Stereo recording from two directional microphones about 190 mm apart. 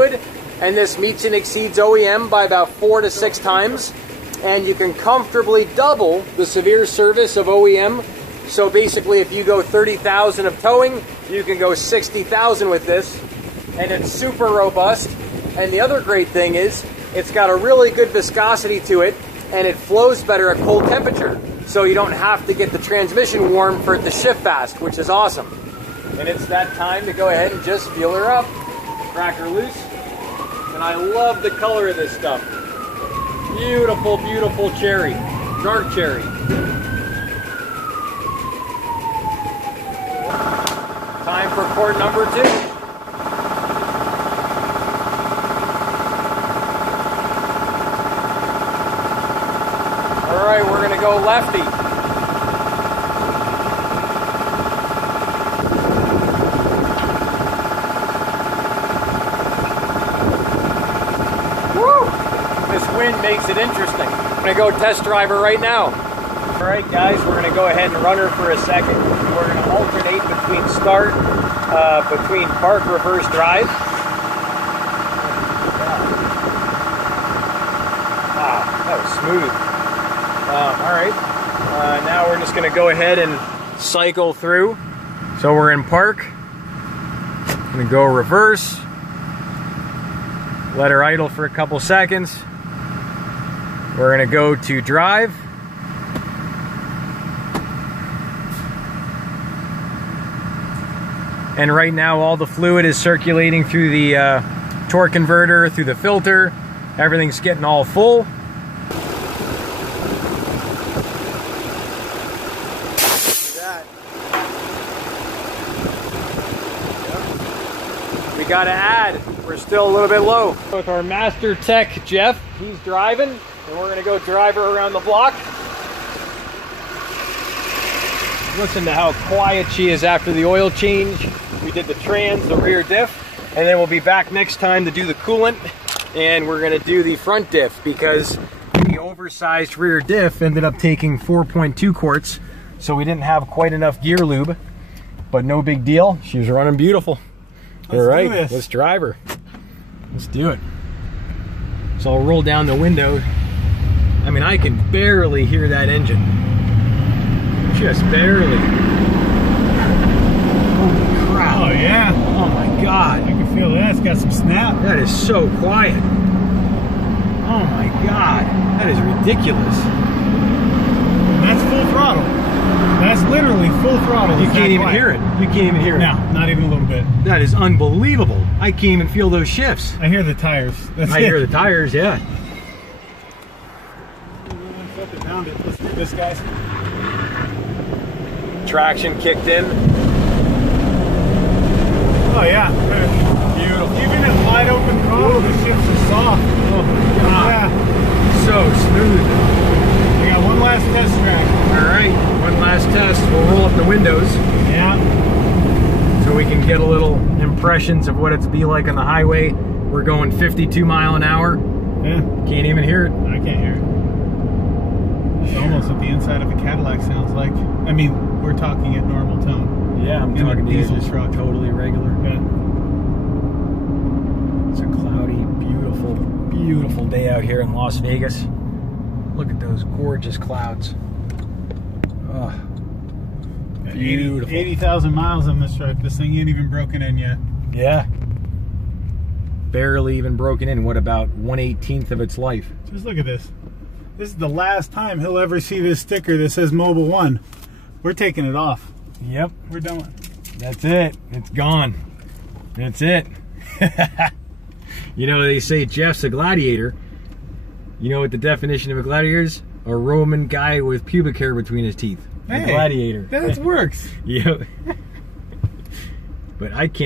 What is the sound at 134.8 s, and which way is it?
Speech, centre (ahead or behind).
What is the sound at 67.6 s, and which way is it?
Speech, 10° right (ahead or behind).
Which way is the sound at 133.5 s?
15° left (ahead or behind).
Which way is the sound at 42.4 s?
50° right (ahead or behind).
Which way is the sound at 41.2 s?
15° right (ahead or behind).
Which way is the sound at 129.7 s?
Centre (ahead or behind).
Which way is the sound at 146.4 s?
50° right (ahead or behind).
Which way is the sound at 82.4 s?
5° right (ahead or behind).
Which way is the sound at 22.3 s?
15° right (ahead or behind).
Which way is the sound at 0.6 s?
20° right (ahead or behind).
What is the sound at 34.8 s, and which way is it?
Speech, 10° right (ahead or behind).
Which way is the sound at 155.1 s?
15° left (ahead or behind).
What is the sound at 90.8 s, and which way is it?
Speech, 5° left (ahead or behind).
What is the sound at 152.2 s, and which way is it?
Speech, 30° right (ahead or behind).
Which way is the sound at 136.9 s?
20° right (ahead or behind).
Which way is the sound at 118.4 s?
15° right (ahead or behind).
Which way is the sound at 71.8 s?
10° right (ahead or behind).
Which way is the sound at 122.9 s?
25° right (ahead or behind).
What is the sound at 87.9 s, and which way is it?
Speech, 5° left (ahead or behind).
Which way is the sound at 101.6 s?
10° left (ahead or behind).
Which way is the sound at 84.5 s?
10° left (ahead or behind).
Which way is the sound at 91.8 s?
10° left (ahead or behind).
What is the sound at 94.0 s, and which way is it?
Speech, 5° left (ahead or behind).